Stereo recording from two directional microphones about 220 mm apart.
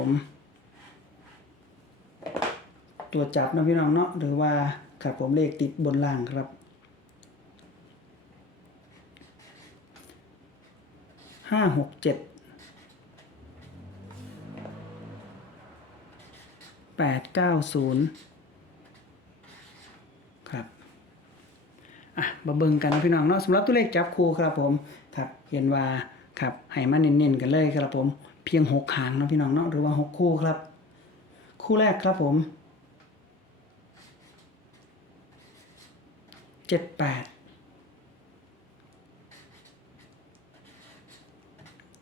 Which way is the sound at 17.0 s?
55° left (ahead or behind).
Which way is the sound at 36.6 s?
55° left (ahead or behind).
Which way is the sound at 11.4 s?
55° left (ahead or behind).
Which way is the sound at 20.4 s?
50° left (ahead or behind).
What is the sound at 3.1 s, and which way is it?
Speech, 60° left (ahead or behind).